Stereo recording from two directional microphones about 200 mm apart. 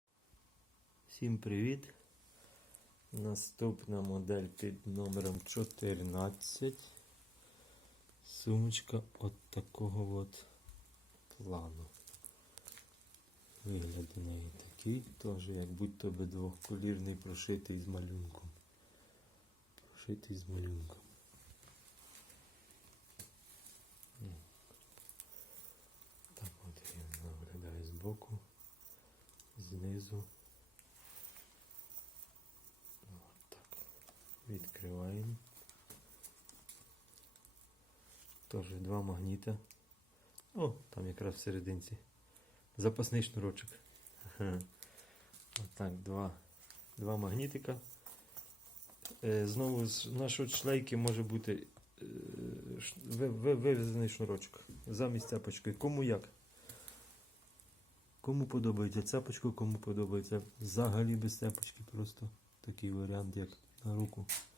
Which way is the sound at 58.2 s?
15° left (ahead or behind).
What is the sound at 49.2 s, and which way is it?
Speech, centre (ahead or behind).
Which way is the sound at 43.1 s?
5° left (ahead or behind).